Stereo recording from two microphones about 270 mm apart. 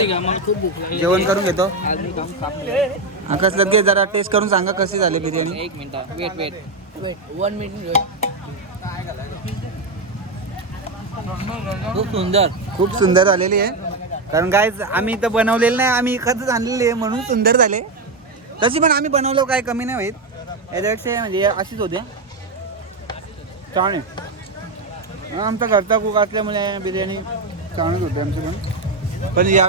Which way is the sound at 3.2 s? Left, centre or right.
Right.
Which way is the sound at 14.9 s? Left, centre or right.
Centre.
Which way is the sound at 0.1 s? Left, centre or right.
Left.